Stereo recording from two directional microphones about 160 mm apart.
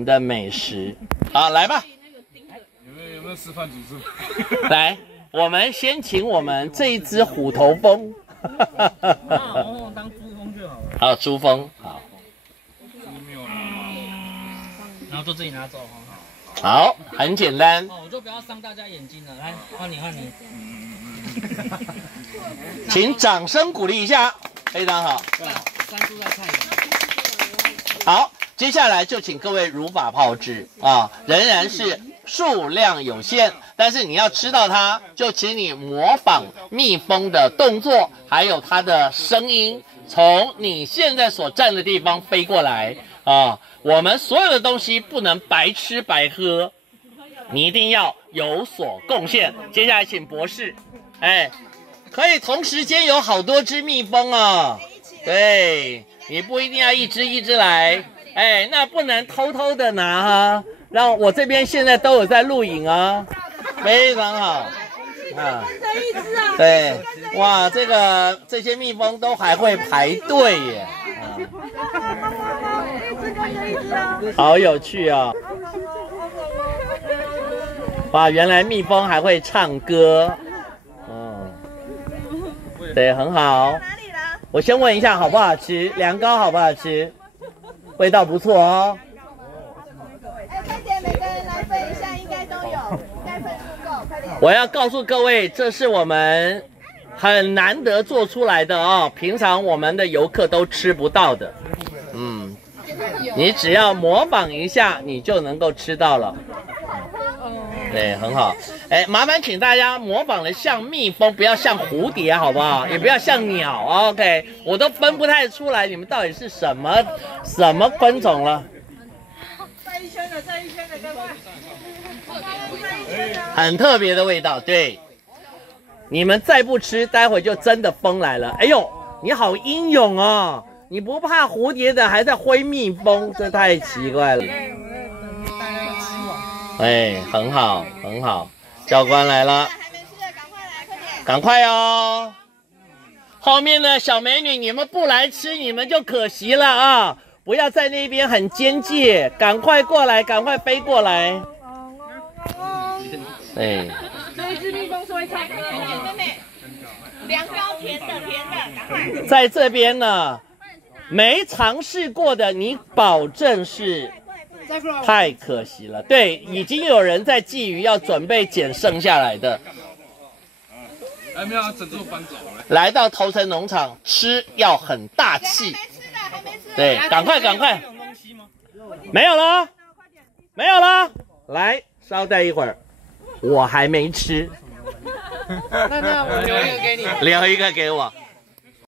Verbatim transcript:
的美食。好，来吧。有没有有没有示范组织？来，我们先请我们这一只虎头蜂。哦，当珠峰就好了。好，珠峰好。然后就自己拿走哈。好，很简单。哦，我就不要伤大家眼睛了。来，换你，换你。请掌声鼓励一下，非常好。三株在菜园。好。 接下来就请各位如法炮制啊，仍然是数量有限，但是你要吃到它，就请你模仿蜜蜂的动作，还有它的声音，从你现在所站的地方飞过来啊。我们所有的东西不能白吃白喝，你一定要有所贡献。接下来请博士，哎，可以同时间有好多只蜜蜂啊，对，你不一定要一只一只来。 哎，那不能偷偷的拿哈，让我这边现在都有在录影啊，非常好啊。对，哇，这个这些蜜蜂都还会排队耶，啊，好有趣啊！哇，原来蜜蜂还会唱歌，嗯，对，很好。我先问一下好不好吃，凉糕好不好吃？ 味道不错哦。哎，快点，每个人来分一下，应该都有，应该分数够，快点。我要告诉各位，这是我们很难得做出来的哦，平常我们的游客都吃不到的。嗯，你只要模仿一下，你就能够吃到了。对，很好。哎，麻烦请大家模仿的像蜜蜂，不要像蝴蝶，好不好？也不要像鸟。OK， 我都分不太出来你们到底是什么什么昆虫了。再一圈的，再一圈的，赶快！很特别的味道，对。你们再不吃，待会就真的风来了。哎呦，你好英勇哦！你不怕蝴蝶的，还在挥蜜蜂，这太奇怪了。 哎，很好，很好，教官来了，还没吃的赶快来，快点，赶快哦！后面的小美女，你们不来吃，你们就可惜了啊！不要在那边很尖界，赶快过来，赶快飞过来。哎，这一只蜜蜂是会唱歌，妹妹，凉糕甜的，甜的，赶快。在这边呢，没尝试过的，你保证是。 太可惜了，对，已经有人在觊觎，要准备捡剩下来的。还没有整座搬走了。来到头城农场吃要很大气。对，赶快赶快。没有了，没有了。来，稍待一会儿，我还没吃。那那我留一个给你，留一个给我。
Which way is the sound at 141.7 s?
Centre (ahead or behind).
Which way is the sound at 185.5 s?
25° left (ahead or behind).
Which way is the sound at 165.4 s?
5° left (ahead or behind).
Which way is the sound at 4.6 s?
Centre (ahead or behind).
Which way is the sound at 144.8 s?
10° right (ahead or behind).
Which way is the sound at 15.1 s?
20° left (ahead or behind).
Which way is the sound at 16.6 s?
5° right (ahead or behind).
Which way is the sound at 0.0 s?
5° left (ahead or behind).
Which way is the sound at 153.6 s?
5° right (ahead or behind).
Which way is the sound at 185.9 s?
35° left (ahead or behind).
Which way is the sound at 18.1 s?
35° left (ahead or behind).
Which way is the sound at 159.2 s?
5° left (ahead or behind).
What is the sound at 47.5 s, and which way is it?
Speech, centre (ahead or behind).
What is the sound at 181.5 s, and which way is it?
A man's voice, 15° left (ahead or behind).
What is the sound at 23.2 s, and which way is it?
Speech, 15° right (ahead or behind).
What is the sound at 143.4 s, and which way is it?
Speech, 5° left (ahead or behind).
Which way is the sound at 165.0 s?
5° left (ahead or behind).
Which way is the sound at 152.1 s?
15° left (ahead or behind).